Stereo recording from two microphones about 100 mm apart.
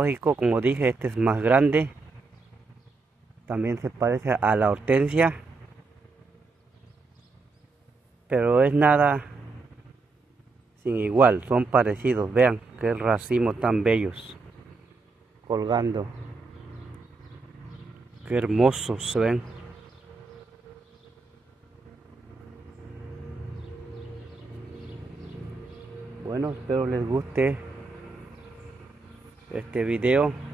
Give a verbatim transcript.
Lógico, como dije, este es más grande. También se parece a la hortensia, pero es nada sin igual, son parecidos. Vean qué racimos tan bellos colgando, qué hermosos se ven. Bueno, espero les guste este video.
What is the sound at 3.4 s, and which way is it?
Speech, 25° right (ahead or behind).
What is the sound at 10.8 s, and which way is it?
Speech, 20° right (ahead or behind).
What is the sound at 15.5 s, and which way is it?
A man's voice, 45° right (ahead or behind).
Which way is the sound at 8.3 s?
15° right (ahead or behind).